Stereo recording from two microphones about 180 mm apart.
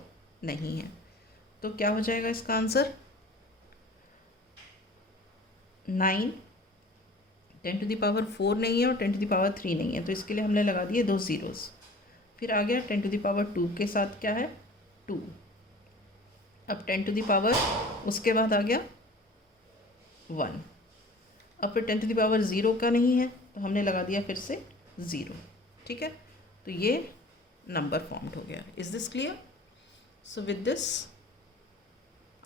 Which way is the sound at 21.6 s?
50° left (ahead or behind).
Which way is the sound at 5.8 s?
50° left (ahead or behind).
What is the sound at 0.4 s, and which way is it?
Speech, 55° left (ahead or behind).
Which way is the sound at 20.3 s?
50° left (ahead or behind).